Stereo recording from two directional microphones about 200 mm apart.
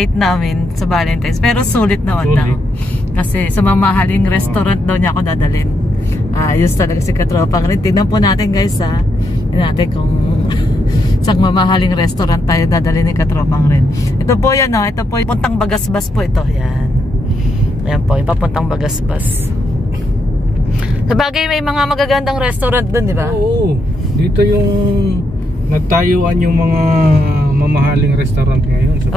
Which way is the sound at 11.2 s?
20° left (ahead or behind).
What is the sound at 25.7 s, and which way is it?
Speech, 45° right (ahead or behind).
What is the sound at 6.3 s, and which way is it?
Speech, 15° left (ahead or behind).